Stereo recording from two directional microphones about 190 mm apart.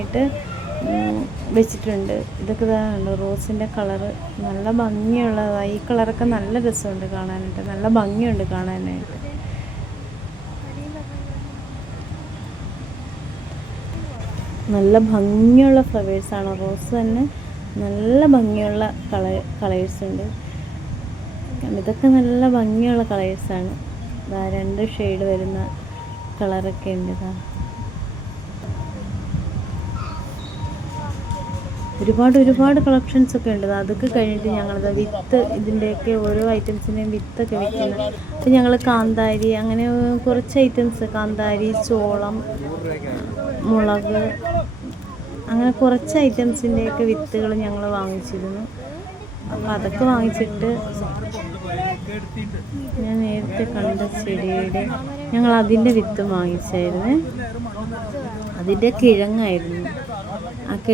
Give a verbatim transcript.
ആയിട്ട് വെച്ചിട്ടുണ്ട്. ഇതൊക്കെ ഇതാണല്ലോ റോസിൻ്റെ കളറ് നല്ല ഭംഗിയുള്ളതാണ്. ഈ കളറൊക്കെ നല്ല രസമുണ്ട് കാണാനായിട്ട്, നല്ല ഭംഗിയുണ്ട് കാണാനായിട്ട്. നല്ല ഭംഗിയുള്ള ഫ്ലവേഴ്സാണ്. റോസ് തന്നെ നല്ല ഭംഗിയുള്ള കളർ കളേഴ്സ് ഉണ്ട്. ഇതൊക്കെ നല്ല ഭംഗിയുള്ള കളേഴ്സാണ്. ഇതാ രണ്ട് ഷെയ്ഡ് വരുന്ന കളറൊക്കെ ഉണ്ട്. ഇതാ ഒരുപാട് ഒരുപാട് കളക്ഷൻസ് ഒക്കെ ഉണ്ട്. അതൊക്കെ കഴിഞ്ഞിട്ട് ഞങ്ങളത് വിത്ത് ഇതിൻ്റെയൊക്കെ ഓരോ ഐറ്റംസിൻ്റെയും വിത്തൊക്കെ വിൽക്കുന്നത്. അപ്പം ഞങ്ങൾ കാന്താരി അങ്ങനെ കുറച്ച് ഐറ്റംസ്, കാന്താരി, ചോളം, മുളക്, അങ്ങനെ കുറച്ച് ഐറ്റംസിൻ്റെയൊക്കെ വിത്തുകൾ ഞങ്ങൾ വാങ്ങിച്ചിരുന്നു. അപ്പോൾ അതൊക്കെ വാങ്ങിച്ചിട്ട് ഞാൻ നേരത്തെ കണ്ട ചെടിയുടെ ഞങ്ങൾ അതിൻ്റെ വിത്ത് വാങ്ങിച്ചായിരുന്നു. അതിൻ്റെ കിഴങ്ങായിരുന്നു. ആ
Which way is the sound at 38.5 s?
10° right (ahead or behind).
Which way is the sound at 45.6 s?
5° right (ahead or behind).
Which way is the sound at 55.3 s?
10° right (ahead or behind).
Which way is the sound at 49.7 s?
10° right (ahead or behind).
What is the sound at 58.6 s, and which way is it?
A woman's voice, 10° right (ahead or behind).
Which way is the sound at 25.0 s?
5° right (ahead or behind).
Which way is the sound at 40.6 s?
5° right (ahead or behind).